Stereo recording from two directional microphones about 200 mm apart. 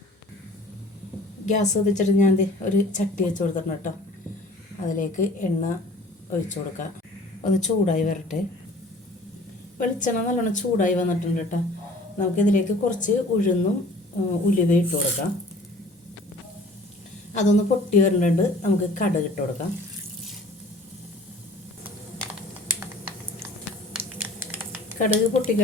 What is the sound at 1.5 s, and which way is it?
A woman's voice, 35° left (ahead or behind).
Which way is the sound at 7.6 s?
35° left (ahead or behind).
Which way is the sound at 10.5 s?
40° left (ahead or behind).